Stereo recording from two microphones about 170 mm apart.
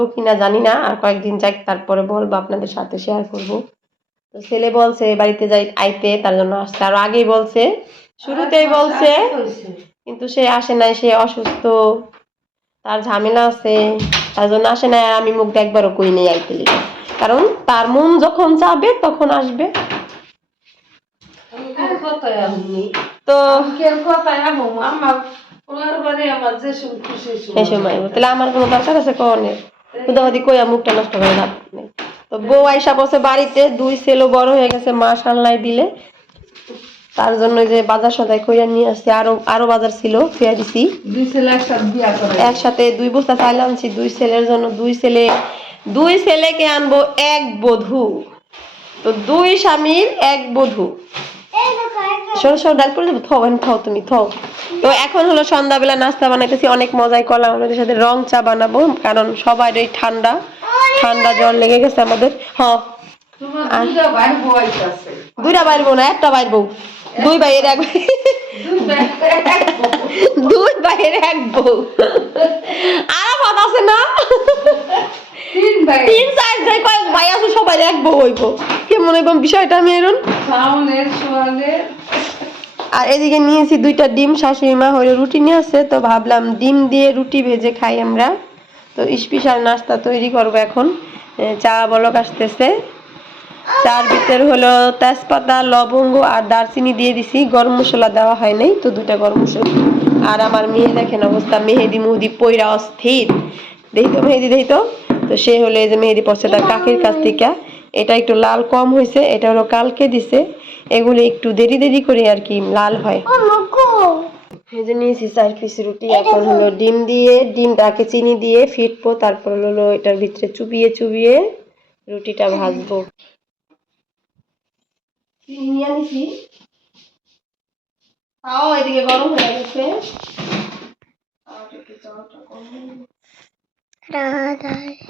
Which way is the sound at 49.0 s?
5° right (ahead or behind).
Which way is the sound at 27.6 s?
Centre (ahead or behind).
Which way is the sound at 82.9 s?
5° left (ahead or behind).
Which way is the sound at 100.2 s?
5° left (ahead or behind).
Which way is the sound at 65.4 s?
10° left (ahead or behind).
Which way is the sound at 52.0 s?
5° right (ahead or behind).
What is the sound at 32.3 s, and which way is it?
Speech, centre (ahead or behind).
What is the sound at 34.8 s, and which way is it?
A woman's voice, 20° left (ahead or behind).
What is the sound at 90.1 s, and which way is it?
Speech, 15° left (ahead or behind).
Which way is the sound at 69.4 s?
Centre (ahead or behind).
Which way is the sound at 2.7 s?
20° left (ahead or behind).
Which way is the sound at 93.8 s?
15° left (ahead or behind).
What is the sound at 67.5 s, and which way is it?
A woman's voice, 5° right (ahead or behind).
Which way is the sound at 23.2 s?
Centre (ahead or behind).